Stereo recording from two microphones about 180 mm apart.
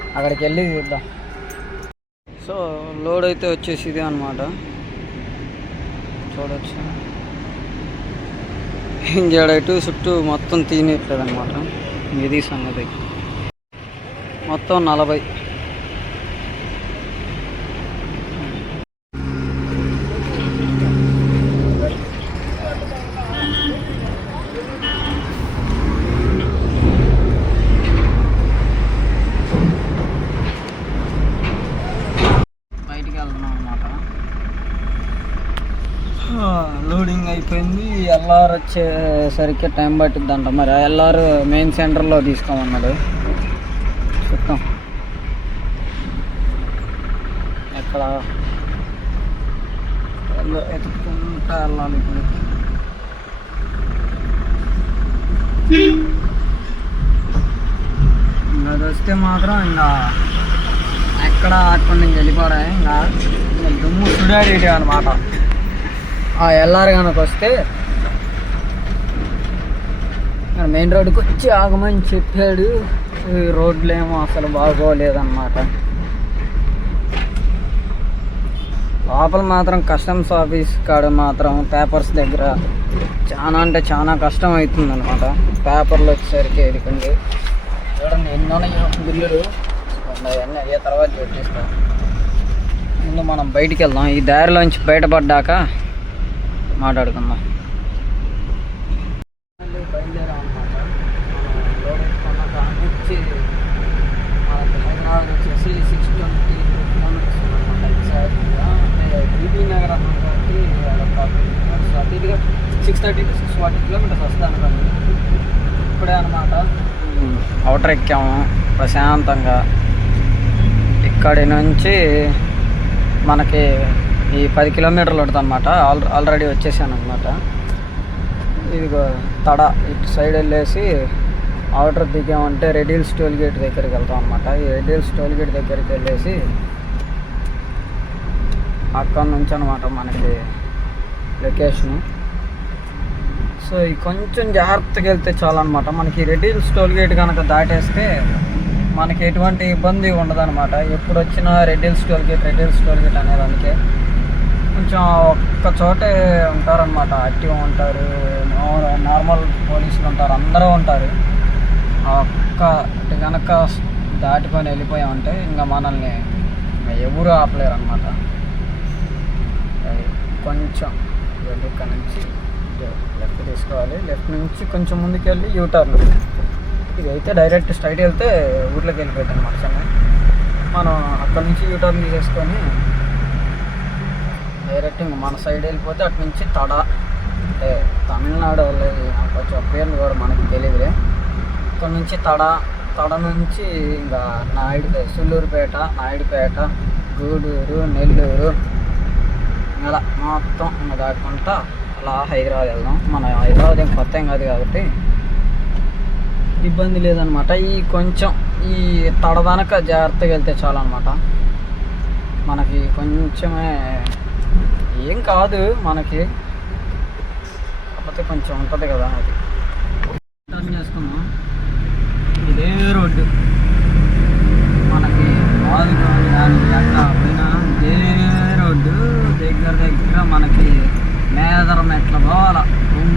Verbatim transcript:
అక్కడికి వెళ్ళి చూద్దాం. సో లోడ్ అయితే వచ్చేసి ఇదే అనమాట, చూడవచ్చు. ఇంకేడైటు చుట్టూ మొత్తం తీయట్లేదు అనమాట. ఇది సంగతి. మొత్తం నలభై బయటికి వెళ్తున్నాం అనమాట. లోడింగ్ అయిపోయింది. ఎల్ఆర్ వచ్చేసరికి టైం పట్టిద్దంట. మరి ఎల్ఆర్ మెయిన్ సెంటర్లో తీసుకోమన్నాడు. చూద్దాం ఎక్కడ ఎత్తుకుంటా వెళ్ళాలి ఇప్పుడు. ఇంకా అది వస్తే మాత్రం ఇంకా ఎక్కడ అక్కడి నుంచి వెళ్ళిపోవడం. ఇంకా దుమ్ము సుడాడి అనమాట. ఆ ఎల్ఆర్ కనుక వస్తే మెయిన్ రోడ్డుకి వచ్చి ఆగమని చెప్పాడు. ఈ రోడ్లు ఏమో అసలు బాగోలేదన్నమాట. లోపల మాత్రం కస్టమ్స్ ఆఫీస్ కాడ మాత్రం పేపర్స్ దగ్గర చాలా అంటే చాలా కష్టం అవుతుంది అనమాట. పేపర్లు వచ్చేసరికి ఎదుకండి చూడండి ఎన్నో బిల్లులు అవన్నీ అయ్యే తర్వాత పెట్టేస్తాం. ముందు మనం బయటికి వెళ్దాం. ఈ దారిలోంచి బయటపడ్డాక మాట్లాడుకుందాం. బయలుదేరాం అనమాట. లోడ్ వేసుకున్నాక వచ్చి హైదరాబాద్ వచ్చేసి సిక్స్ ట్వంటీ కిలోమీటర్స్ అనమాట. ఎగ్జాక్ట్గా అంటే బీబీ నగర్ అన్నాం కాబట్టి అటు ఇటుగా six thirty to six forty kilometres వస్తాయి అనుకోండి. ఇప్పుడే అనమాట అవుటర్ ఎక్కాము ప్రశాంతంగా. ఇక్కడి నుంచి మనకి ఈ పది కిలోమీటర్లు ఉంటుంది అనమాట. ఆల్ ఆల్రెడీ వచ్చేసాను అనమాట. ఇదిగో తడ ఇటు సైడ్ వెళ్ళేసి అవుటర్ దిగామంటే రెడీల్స్ టోల్ గేట్ దగ్గరికి వెళ్తాం అనమాట. ఈ రెడీల్స్ టోల్ గేట్ దగ్గరికి వెళ్ళేసి అక్కడ నుంచి అనమాట మనకి లొకేషను. సో ఈ కొంచెం జాగ్రత్తగా వెళ్తే చాలన్నమాట. మనకి రెడీల్స్ టోల్ గేట్ కనుక దాటేస్తే మనకి ఎటువంటి ఇబ్బంది ఉండదు అనమాట. ఎప్పుడు వచ్చినా రెడీల్స్ టోల్ గేట్ రెడీల్స్ టోల్ గేట్ అనేది అందుకే కొంచెం ఒక్క చోటే ఉంటారనమాట. యాక్టివ్ ఉంటారు, నార్మల్ పోలీసులు ఉంటారు, అందరూ ఉంటారు. ఒక్కటి కనుక దాటుకొని వెళ్ళిపోయామంటే ఇంకా మనల్ని ఎవరు ఆపలేరు అనమాట. కొంచెం ఇక్కడ నుంచి లెఫ్ట్ తీసుకోవాలి. లెఫ్ట్ నుంచి కొంచెం ముందుకు వెళ్ళి యూటర్న్. ఇదైతే డైరెక్ట్ స్ట్రైట్ వెళ్తే ఊర్లోకి వెళ్ళిపోతాం అనమాట. చెన్నై మనం అక్కడ నుంచి యూటర్న్ తీసుకొని డైరెక్ట్ ఇంకా మన సైడ్ వెళ్ళిపోతే అటు నుంచి తడ అంటే తమిళనాడు వాళ్ళది కొంచెం పేర్లు కూడా మనకి తెలియదులే. ఇక్కడ నుంచి తడ తడ నుంచి ఇంకా నాయుడు సుళ్ళూరుపేట, నాయుడుపేట, గూడూరు, నెల్లూరు అలా మొత్తం ఇంకా దాటుకుంటా అలా హైదరాబాద్ వెళ్దాం. మన హైదరాబాద్ ఏం కొత్త ఏం కాదు కాబట్టి ఇబ్బంది లేదనమాట. ఈ కొంచెం ఈ తడదనక జాగ్రత్తగా వెళ్తే చాలన్నమాట. మనకి కొంచెమే ఏం కాదు మనకి, కాకపోతే కొంచెం ఉంటుంది కదా. అది టర్న్ చేసుకున్నాం. ఇదే రోడ్డు మనకి బాదు కానీ ఎక్కడ పోయినా ఇదే రోడ్డు. దగ్గర దగ్గర మనకి మేదర మెట్ల పోవాల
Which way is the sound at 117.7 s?
5° right (ahead or behind).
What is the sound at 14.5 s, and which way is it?
Speech, 5° right (ahead or behind).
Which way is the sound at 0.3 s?
35° left (ahead or behind).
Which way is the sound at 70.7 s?
15° right (ahead or behind).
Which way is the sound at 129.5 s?
5° left (ahead or behind).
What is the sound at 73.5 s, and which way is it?
Speech, centre (ahead or behind).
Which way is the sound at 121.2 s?
10° right (ahead or behind).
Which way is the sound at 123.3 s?
25° right (ahead or behind).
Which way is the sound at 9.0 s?
10° right (ahead or behind).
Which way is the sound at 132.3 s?
Centre (ahead or behind).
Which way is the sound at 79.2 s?
15° left (ahead or behind).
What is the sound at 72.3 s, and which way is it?
Speech, 25° right (ahead or behind).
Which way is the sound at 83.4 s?
5° left (ahead or behind).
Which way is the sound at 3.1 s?
Centre (ahead or behind).